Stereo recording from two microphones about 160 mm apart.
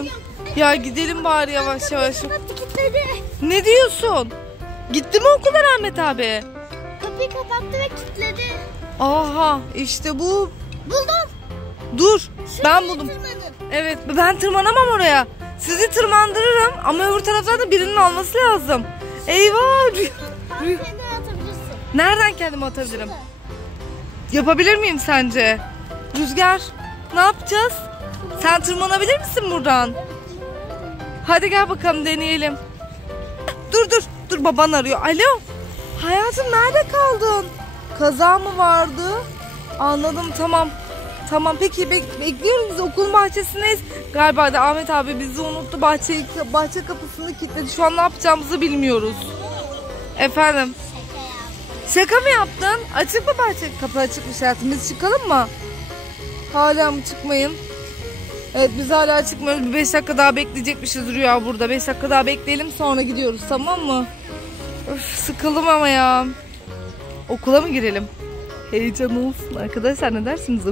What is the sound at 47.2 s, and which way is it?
Speech, 20° right (ahead or behind).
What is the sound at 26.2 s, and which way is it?
Speech, 15° right (ahead or behind).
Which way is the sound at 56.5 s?
25° right (ahead or behind).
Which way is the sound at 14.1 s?
10° right (ahead or behind).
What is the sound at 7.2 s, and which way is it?
Music, 40° right (ahead or behind).